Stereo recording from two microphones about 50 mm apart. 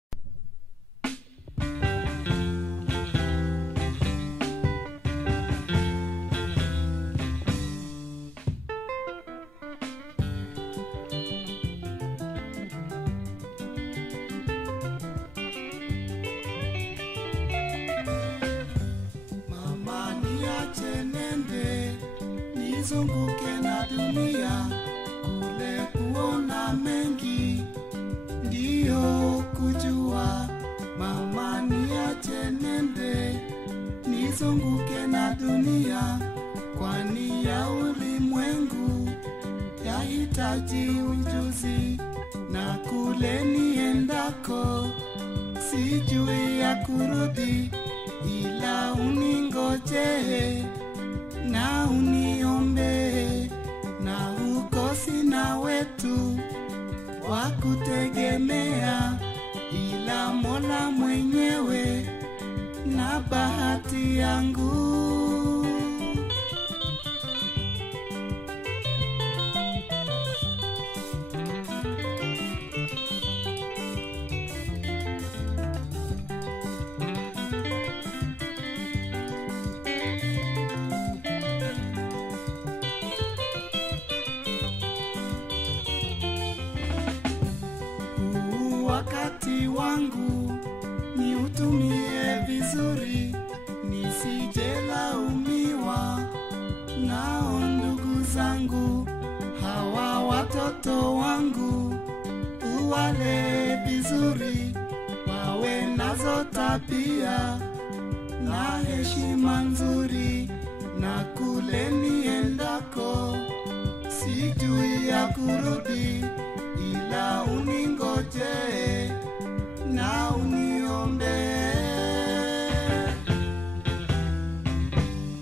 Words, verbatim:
Nizunguke na dunia kule kuona mengi, ndiyo kujua mama niache nende. Nizunguke na dunia kwani ya ulimwengu yahitaji ujuzi, na kule niendako sijui ya kurudi, ila uningoje na uniombe, na huko sina wetu wa kutegemea ila Mola mwenyewe na bahati yangu. Wakati wangu ni utumie vizuri, nisije laumiwa nao ndugu zangu. Hawa watoto wangu uwale vizuri, wawe nazo tabia na heshima nzuri, na kule niendako sijui ya kurudi, ila uningoje na uniombe.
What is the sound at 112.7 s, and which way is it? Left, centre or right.
Music, left.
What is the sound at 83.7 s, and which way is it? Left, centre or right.
Music, left.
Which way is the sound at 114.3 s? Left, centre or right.
Left.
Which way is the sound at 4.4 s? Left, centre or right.
Left.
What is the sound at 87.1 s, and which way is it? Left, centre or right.
Drum, left.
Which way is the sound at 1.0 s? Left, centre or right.
Left.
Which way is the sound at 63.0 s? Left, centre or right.
Left.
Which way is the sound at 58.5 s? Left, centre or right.
Left.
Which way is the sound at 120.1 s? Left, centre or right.
Left.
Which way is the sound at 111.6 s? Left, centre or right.
Left.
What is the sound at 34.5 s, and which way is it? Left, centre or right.
Music, left.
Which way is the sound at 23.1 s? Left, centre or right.
Left.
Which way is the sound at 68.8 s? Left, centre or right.
Left.